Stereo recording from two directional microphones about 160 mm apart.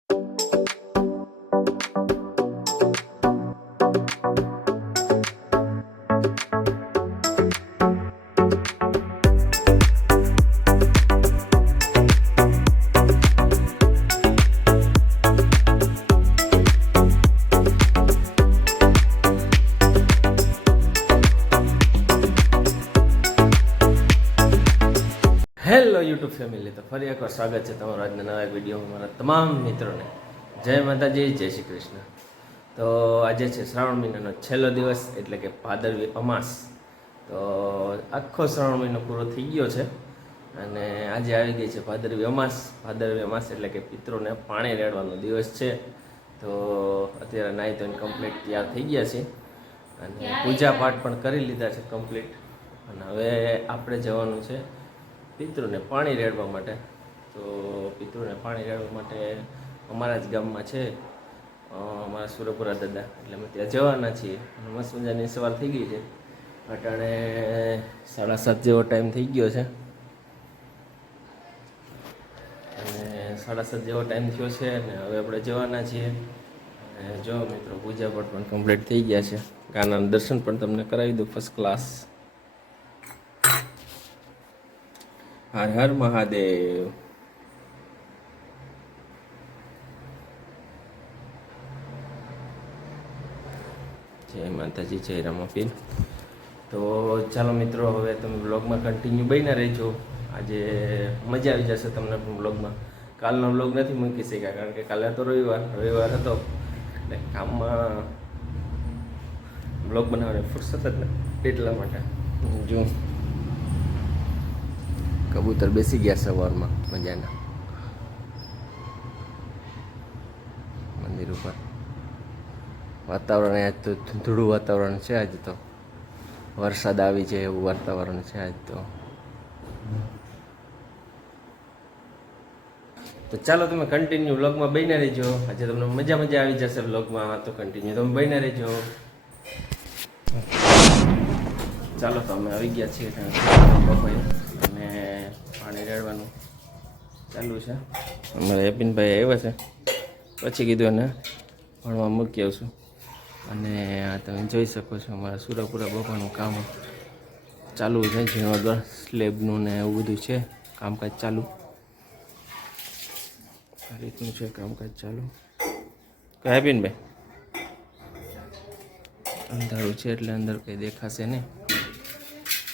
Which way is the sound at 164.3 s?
10° right (ahead or behind).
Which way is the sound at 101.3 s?
5° right (ahead or behind).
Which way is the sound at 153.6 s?
5° right (ahead or behind).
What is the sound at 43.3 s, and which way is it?
Speech, centre (ahead or behind).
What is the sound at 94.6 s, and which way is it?
A man's voice, centre (ahead or behind).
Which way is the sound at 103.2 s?
Centre (ahead or behind).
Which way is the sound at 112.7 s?
55° right (ahead or behind).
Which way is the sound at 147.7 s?
Centre (ahead or behind).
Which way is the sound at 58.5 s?
Centre (ahead or behind).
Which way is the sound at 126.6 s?
5° right (ahead or behind).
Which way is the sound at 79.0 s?
10° right (ahead or behind).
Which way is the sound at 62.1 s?
Centre (ahead or behind).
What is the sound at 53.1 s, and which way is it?
Speech, centre (ahead or behind).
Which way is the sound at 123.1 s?
5° right (ahead or behind).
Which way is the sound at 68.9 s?
10° right (ahead or behind).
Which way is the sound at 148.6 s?
10° right (ahead or behind).